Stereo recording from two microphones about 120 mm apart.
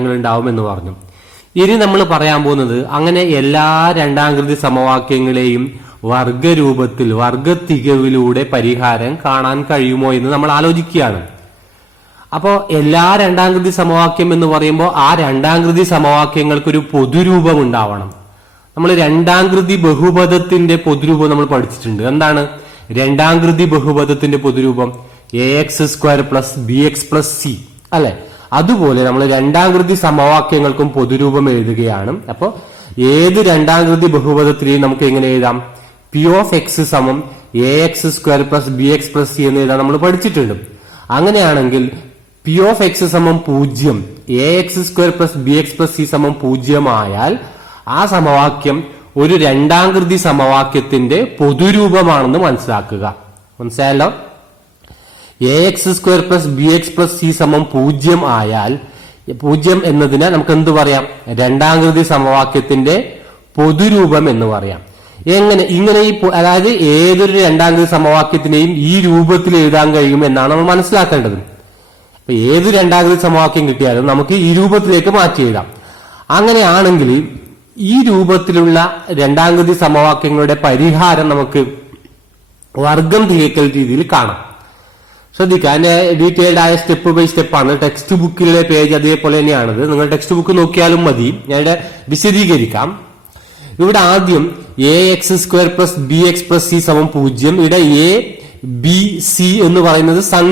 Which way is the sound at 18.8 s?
15° right (ahead or behind).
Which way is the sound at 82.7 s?
25° right (ahead or behind).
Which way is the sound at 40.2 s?
20° right (ahead or behind).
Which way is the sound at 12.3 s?
15° right (ahead or behind).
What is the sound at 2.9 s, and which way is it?
Speech, 10° right (ahead or behind).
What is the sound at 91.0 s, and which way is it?
A man's voice, 35° right (ahead or behind).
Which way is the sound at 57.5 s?
15° right (ahead or behind).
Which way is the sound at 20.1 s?
10° right (ahead or behind).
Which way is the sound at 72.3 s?
35° right (ahead or behind).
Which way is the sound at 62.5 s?
25° right (ahead or behind).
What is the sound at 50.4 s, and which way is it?
A man's voice, 5° right (ahead or behind).